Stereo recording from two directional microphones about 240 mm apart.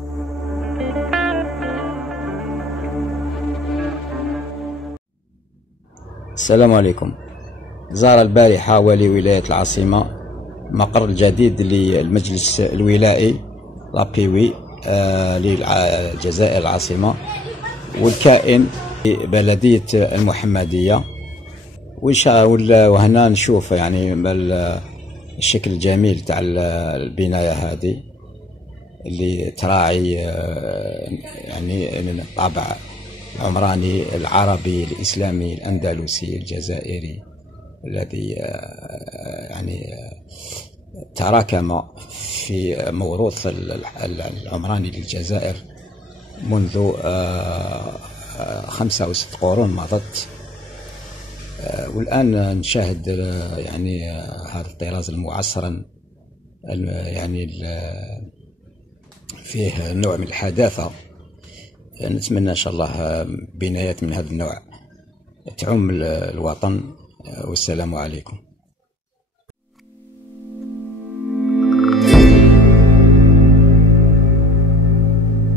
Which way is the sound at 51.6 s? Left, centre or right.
Left.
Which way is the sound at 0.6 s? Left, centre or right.
Centre.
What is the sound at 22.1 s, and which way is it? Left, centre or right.
Speech, left.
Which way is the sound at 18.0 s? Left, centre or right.
Left.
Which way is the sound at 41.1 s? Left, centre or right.
Left.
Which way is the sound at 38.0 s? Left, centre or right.
Left.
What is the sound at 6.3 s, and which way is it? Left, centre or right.
Speech, left.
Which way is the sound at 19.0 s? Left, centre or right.
Left.